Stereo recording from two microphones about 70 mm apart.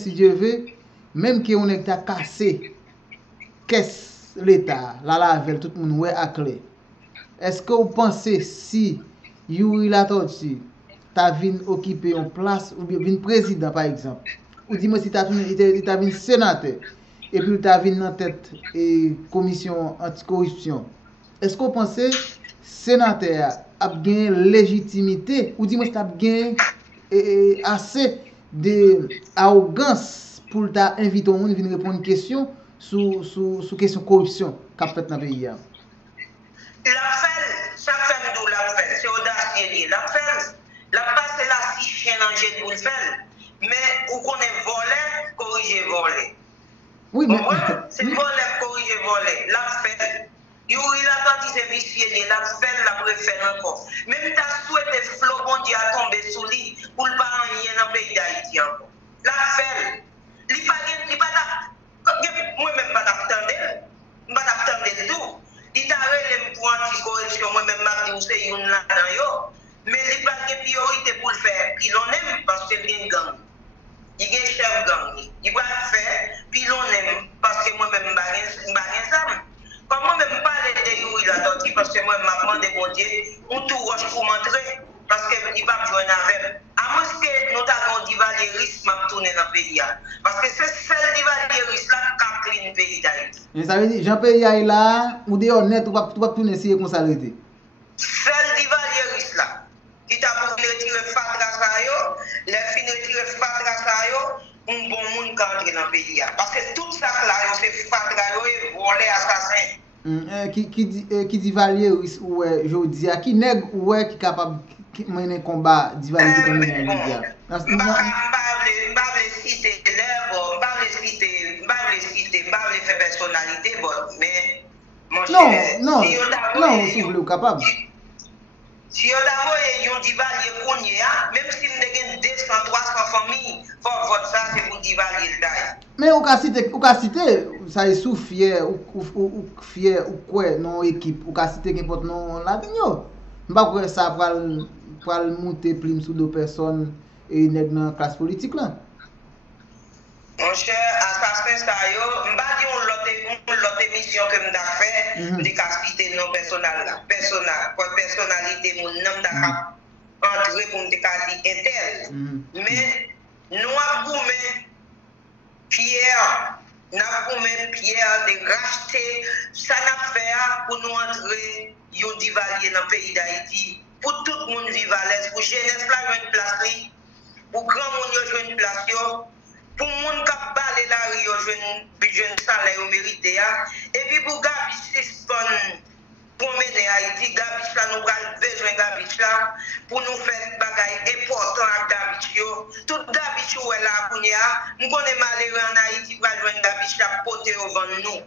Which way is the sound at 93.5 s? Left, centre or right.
Centre.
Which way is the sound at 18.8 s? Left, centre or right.
Centre.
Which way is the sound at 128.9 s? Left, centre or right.
Left.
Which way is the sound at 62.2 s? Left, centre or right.
Left.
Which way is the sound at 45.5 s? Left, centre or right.
Left.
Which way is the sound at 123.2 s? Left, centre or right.
Left.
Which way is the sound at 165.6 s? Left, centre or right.
Left.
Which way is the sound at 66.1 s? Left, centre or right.
Left.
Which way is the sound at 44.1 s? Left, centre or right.
Left.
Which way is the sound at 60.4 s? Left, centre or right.
Left.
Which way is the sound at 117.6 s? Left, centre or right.
Left.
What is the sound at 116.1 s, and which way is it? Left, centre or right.
A man's voice, left.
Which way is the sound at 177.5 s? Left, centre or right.
Left.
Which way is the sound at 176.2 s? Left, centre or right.
Left.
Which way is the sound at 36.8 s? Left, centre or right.
Left.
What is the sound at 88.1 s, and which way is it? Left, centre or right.
A man's voice, left.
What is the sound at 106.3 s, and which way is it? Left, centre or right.
A man's voice, left.